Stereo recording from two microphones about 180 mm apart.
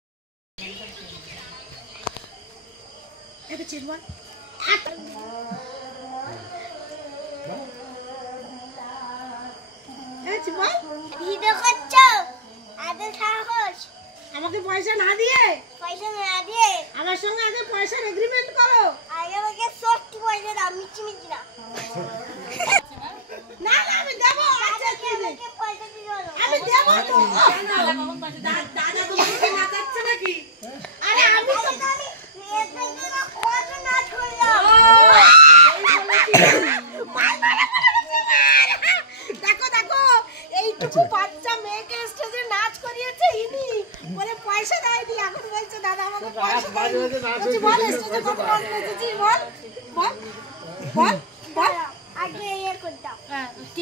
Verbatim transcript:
Cái kecil banget. Eh, coba. Video kecil. Ada সাহস। আমাকে পয়সা না দিয়ে পয়সা না দিয়ে আমার সঙ্গে আগে পয়সার এগ্রিমেন্ট করো। আগে আমাকে সত্যি পয়সা দাও, মিচি মিচি না। না না আমি দেব। আচ্ছা কি আমাকে পয়সা দিও না। আমি দেব তো। দাদা তোমাকে না যাচ্ছে নাকি? আরে আমি তো জানি এটা না কত না করলাম। দেখো দেখো এইটুকু বাচ্চা মেয়েকে স্টেজে নাচ করিয়েছে ইনি। বলে পয়সা দাও দি, এখন বলছে দাদা আমাকে পয়সা দাও। তুই বল স্টেজে কত নাচ করেছিস বল বল বল বল আগে এর করতাম। হ্যাঁ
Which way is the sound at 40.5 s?
50° left (ahead or behind).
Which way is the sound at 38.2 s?
60° left (ahead or behind).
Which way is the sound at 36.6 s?
15° right (ahead or behind).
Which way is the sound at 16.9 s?
80° right.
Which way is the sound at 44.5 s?
65° left (ahead or behind).